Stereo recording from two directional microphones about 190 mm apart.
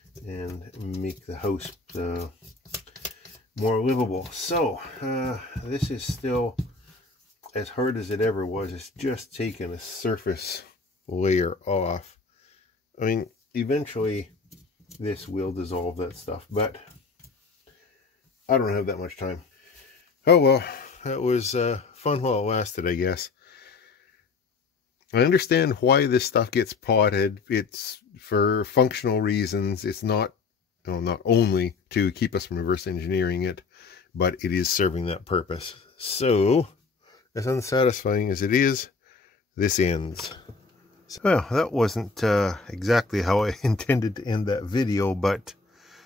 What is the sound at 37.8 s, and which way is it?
Speech, 40° left (ahead or behind).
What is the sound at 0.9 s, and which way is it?
Speech, 30° left (ahead or behind).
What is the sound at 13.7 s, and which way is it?
Speech, 30° left (ahead or behind).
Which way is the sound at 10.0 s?
50° left (ahead or behind).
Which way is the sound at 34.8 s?
35° left (ahead or behind).